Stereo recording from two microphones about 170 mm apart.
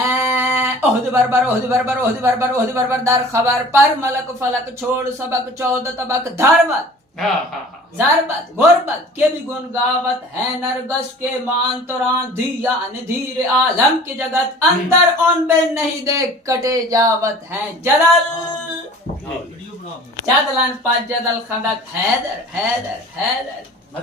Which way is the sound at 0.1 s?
10° right (ahead or behind).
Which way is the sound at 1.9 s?
15° right (ahead or behind).